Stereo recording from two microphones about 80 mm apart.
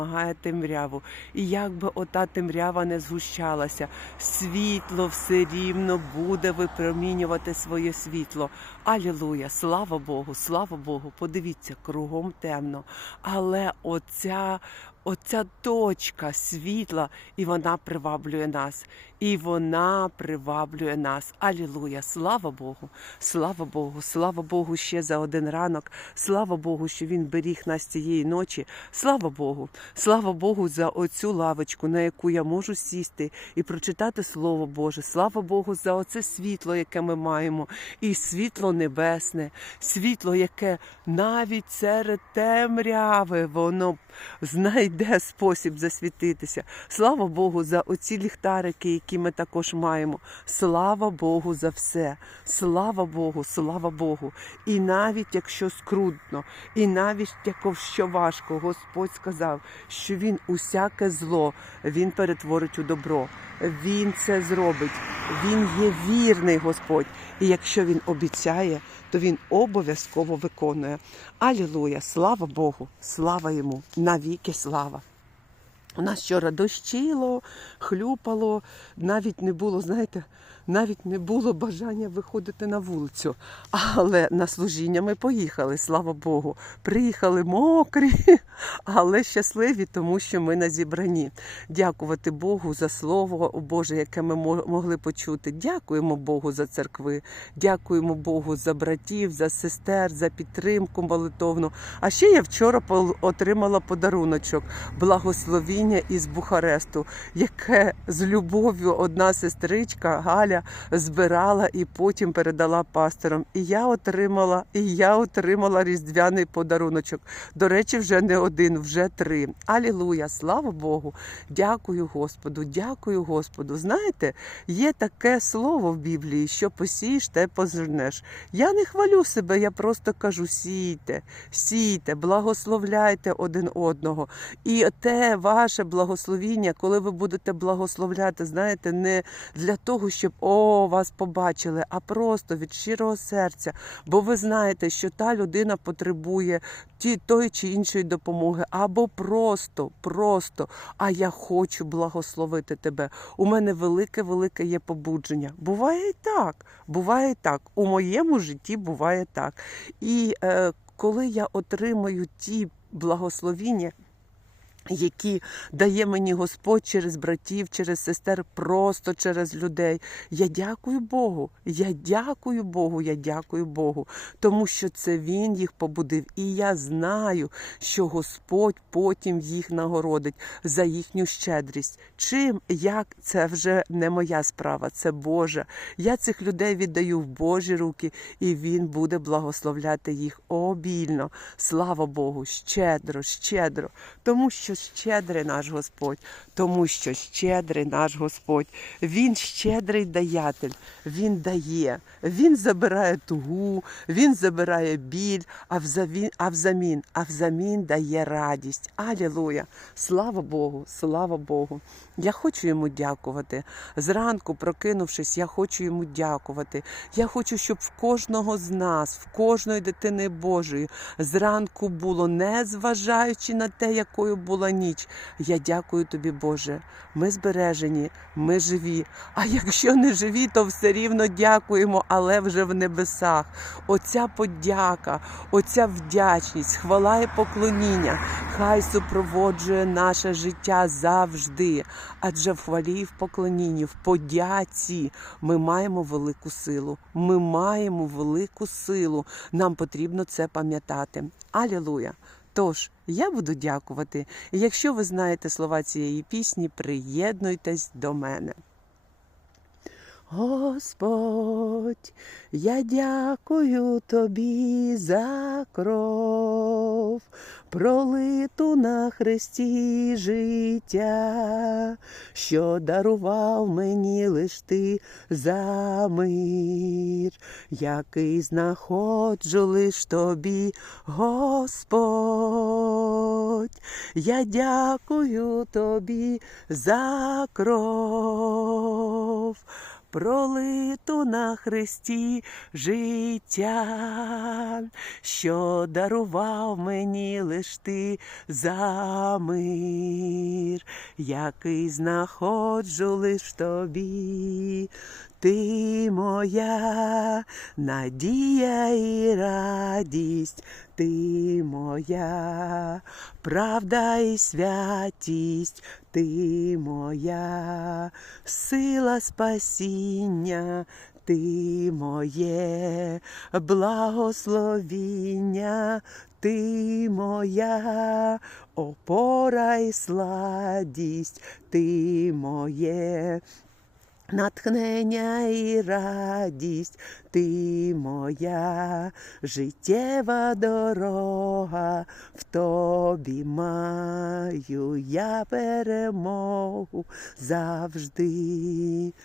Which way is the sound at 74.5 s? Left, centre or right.
Centre.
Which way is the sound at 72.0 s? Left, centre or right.
Right.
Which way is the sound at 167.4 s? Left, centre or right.
Right.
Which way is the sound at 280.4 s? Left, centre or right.
Right.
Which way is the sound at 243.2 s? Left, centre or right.
Right.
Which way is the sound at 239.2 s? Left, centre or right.
Centre.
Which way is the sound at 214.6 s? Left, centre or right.
Right.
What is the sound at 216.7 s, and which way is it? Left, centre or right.
Speech, right.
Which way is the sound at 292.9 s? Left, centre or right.
Centre.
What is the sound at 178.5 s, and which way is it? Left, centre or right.
Speech, right.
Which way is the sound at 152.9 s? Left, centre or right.
Right.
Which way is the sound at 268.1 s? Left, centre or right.
Centre.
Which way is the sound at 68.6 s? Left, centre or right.
Centre.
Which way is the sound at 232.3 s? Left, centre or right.
Right.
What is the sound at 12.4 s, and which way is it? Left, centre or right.
Speech, left.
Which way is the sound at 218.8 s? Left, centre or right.
Right.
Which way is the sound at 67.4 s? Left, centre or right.
Centre.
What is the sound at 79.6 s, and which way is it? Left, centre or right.
Speech, centre.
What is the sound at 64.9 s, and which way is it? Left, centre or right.
Speech, left.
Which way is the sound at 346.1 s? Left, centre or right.
Right.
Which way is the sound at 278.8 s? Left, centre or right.
Centre.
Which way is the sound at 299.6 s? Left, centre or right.
Centre.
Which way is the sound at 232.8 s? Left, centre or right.
Right.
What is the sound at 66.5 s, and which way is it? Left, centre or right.
Speech, centre.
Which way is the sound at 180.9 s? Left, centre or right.
Right.